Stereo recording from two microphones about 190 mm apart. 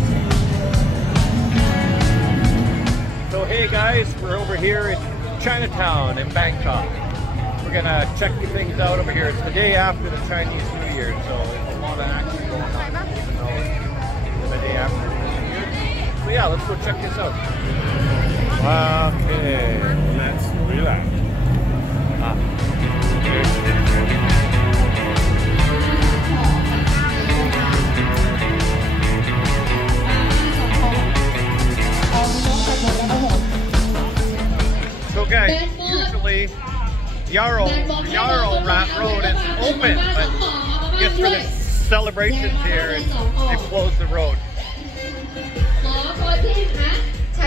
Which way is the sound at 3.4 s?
15° right (ahead or behind).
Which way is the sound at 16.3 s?
15° right (ahead or behind).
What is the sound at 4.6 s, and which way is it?
Speech, 15° right (ahead or behind).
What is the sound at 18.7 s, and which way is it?
Speech, 15° right (ahead or behind).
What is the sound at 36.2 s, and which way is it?
Music, 20° right (ahead or behind).